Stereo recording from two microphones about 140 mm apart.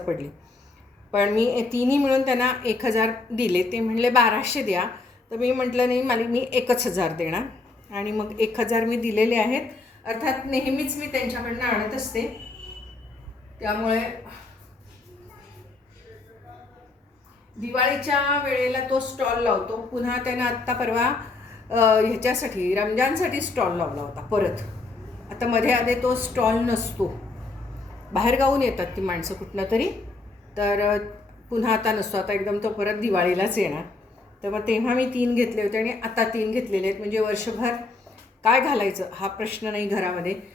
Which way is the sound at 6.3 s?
15° right (ahead or behind).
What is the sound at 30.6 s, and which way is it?
A woman's voice, 15° right (ahead or behind).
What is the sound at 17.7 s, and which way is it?
A woman's voice, 10° right (ahead or behind).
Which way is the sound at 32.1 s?
15° right (ahead or behind).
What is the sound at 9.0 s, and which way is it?
A woman's voice, 15° right (ahead or behind).